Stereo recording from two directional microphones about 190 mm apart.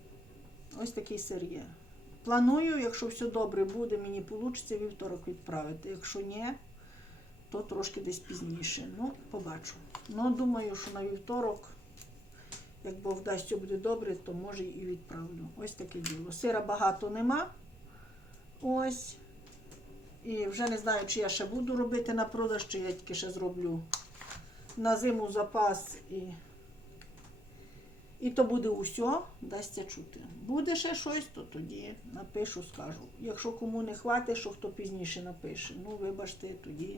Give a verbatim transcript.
Ось такий сир є. Планую, якщо все добре буде, мені вийде вівторок відправити. Якщо ні, то трошки десь пізніше. Ну, побачу. Ну, думаю, що на вівторок, як Бог дасть, все буде добре, то може і відправлю. Ось таке діло. Сира багато нема. Ось. І вже не знаю, чи я ще буду робити на продаж, чи я тільки ще зроблю на зиму запас. І, і то буде усе, дасться чути. Буде ще щось, то тоді напишу, скажу. Якщо кому не хватить, що хто пізніше напише. Ну, вибачте, тоді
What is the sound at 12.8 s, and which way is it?
Speech, 15° left (ahead or behind).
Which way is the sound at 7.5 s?
15° left (ahead or behind).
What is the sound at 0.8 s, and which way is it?
Speech, 10° left (ahead or behind).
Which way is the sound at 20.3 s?
15° left (ahead or behind).